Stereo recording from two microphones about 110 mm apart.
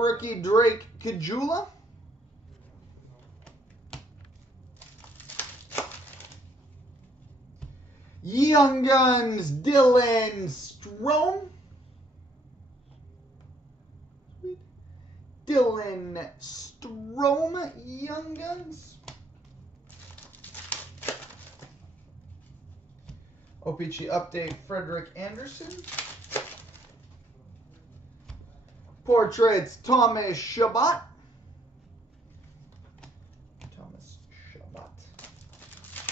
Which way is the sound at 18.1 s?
15° left (ahead or behind).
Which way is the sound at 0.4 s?
35° left (ahead or behind).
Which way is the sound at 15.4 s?
35° left (ahead or behind).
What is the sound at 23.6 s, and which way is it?
Speech, 20° left (ahead or behind).